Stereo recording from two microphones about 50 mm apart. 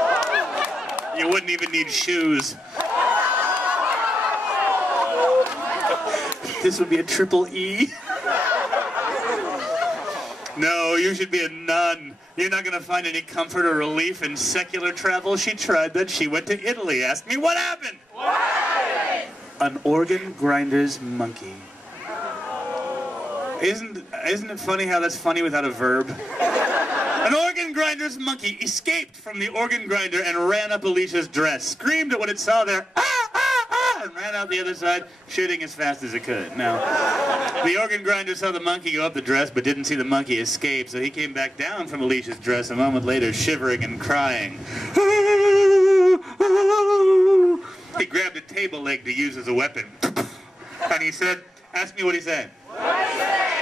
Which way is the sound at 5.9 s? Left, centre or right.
Centre.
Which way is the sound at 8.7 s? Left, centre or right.
Right.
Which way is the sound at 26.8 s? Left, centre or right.
Centre.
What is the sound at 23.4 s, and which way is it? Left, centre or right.
A man's voice, centre.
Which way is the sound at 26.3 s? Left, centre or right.
Centre.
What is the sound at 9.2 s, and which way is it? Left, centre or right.
Chatter, centre.